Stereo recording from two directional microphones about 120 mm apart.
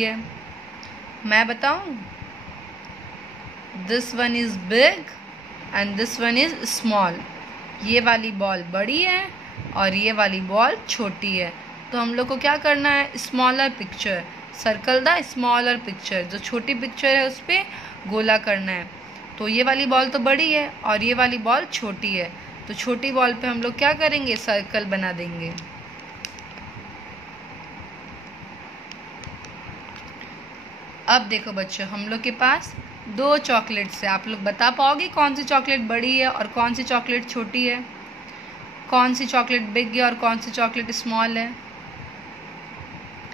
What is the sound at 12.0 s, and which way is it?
Speech, centre (ahead or behind).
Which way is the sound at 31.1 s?
10° right (ahead or behind).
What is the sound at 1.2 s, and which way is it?
Speech, 5° left (ahead or behind).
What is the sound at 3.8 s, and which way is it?
Speech, 5° left (ahead or behind).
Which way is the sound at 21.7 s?
5° right (ahead or behind).